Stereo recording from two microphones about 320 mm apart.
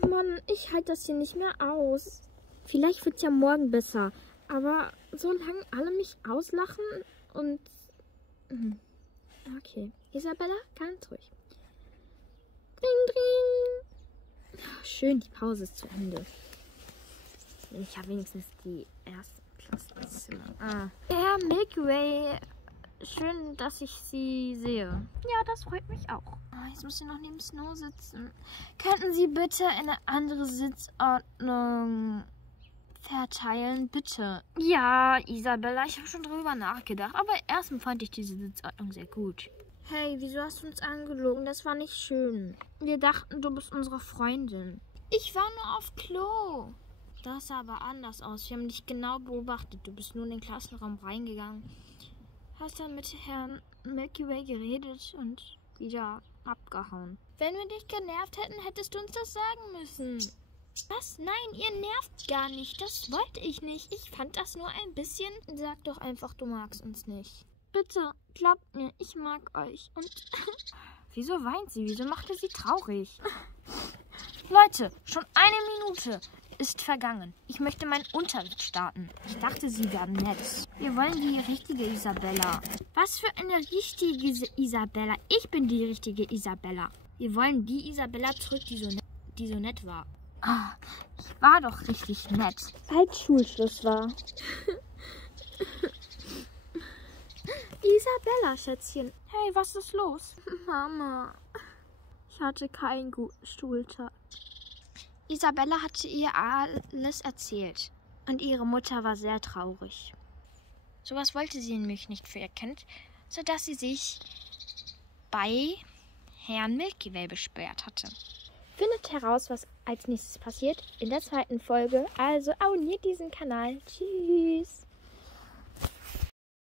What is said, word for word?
Mann, ich halte das hier nicht mehr aus. Vielleicht wird es ja morgen besser. Aber solange alle mich auslachen und... Okay. Isabella, ganz ruhig. Dring, dring. Schön, die Pause ist zu Ende. Ich habe wenigstens die erste Klassenzimmer. Ah. Herr Milkway, schön, dass ich Sie sehe. Ja, das freut mich auch. Oh, jetzt muss ich noch neben Snow sitzen. Könnten Sie bitte eine andere Sitzordnung verteilen, bitte? Ja, Isabella, ich habe schon drüber nachgedacht. Aber erstmal fand ich diese Sitzordnung sehr gut. Hey, wieso hast du uns angelogen? Das war nicht schön. Wir dachten, du bist unsere Freundin. Ich war nur auf Klo. Das sah aber anders aus. Wir haben dich genau beobachtet. Du bist nur in den Klassenraum reingegangen. Hast dann mit Herrn Milkway geredet und wieder abgehauen. Wenn wir dich genervt hätten, hättest du uns das sagen müssen. Was? Nein, ihr nervt gar nicht. Das wollte ich nicht. Ich fand das nur ein bisschen... Sag doch einfach, du magst uns nicht. Bitte, glaubt mir, ich mag euch. Und wieso weint sie? Wieso macht ihr sie traurig? Leute, schon eine Minute ist vergangen. Ich möchte meinen Unterricht starten. Ich dachte, sie werden nett. Wir wollen die richtige Isabella. Was für eine richtige Isabella? Ich bin die richtige Isabella. Wir wollen die Isabella zurück, die so, ne die so nett war. Ah, ich war doch richtig nett. Als Schulschluss war. Isabella, Schätzchen. Hey, was ist los? Mama, ich hatte keinen guten Schultag. Isabella hatte ihr alles erzählt. Und ihre Mutter war sehr traurig. Sowas wollte sie nämlich nicht für ihr Kind, sodass sie sich bei Herrn Milkway beschwert hatte. Findet heraus, was als nächstes passiert in der zweiten Folge. Also abonniert diesen Kanal. Tschüss.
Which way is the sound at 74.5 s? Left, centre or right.
Centre.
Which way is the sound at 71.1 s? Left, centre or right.
Centre.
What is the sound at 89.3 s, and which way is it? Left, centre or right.
Speech, centre.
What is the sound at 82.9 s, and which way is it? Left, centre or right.
A woman's voice, centre.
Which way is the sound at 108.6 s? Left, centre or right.
Left.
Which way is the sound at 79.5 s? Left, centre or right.
Left.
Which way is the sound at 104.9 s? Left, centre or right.
Centre.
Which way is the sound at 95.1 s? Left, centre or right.
Left.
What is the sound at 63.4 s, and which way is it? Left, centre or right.
A woman's voice, centre.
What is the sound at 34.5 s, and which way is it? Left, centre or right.
A woman's voice, centre.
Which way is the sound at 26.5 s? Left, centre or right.
Centre.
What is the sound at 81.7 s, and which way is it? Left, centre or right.
Speech, left.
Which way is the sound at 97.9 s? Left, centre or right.
Centre.